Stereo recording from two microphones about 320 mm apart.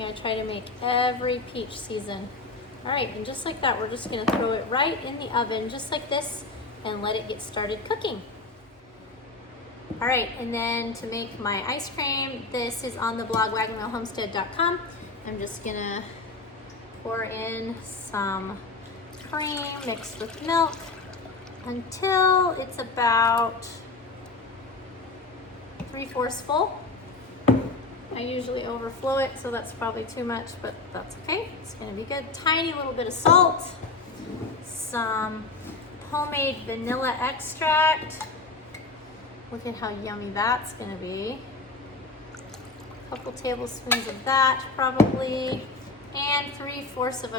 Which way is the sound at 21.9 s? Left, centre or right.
Centre.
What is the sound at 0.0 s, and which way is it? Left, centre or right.
A woman's voice, centre.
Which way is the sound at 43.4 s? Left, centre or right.
Centre.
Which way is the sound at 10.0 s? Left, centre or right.
Centre.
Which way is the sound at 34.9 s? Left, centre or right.
Centre.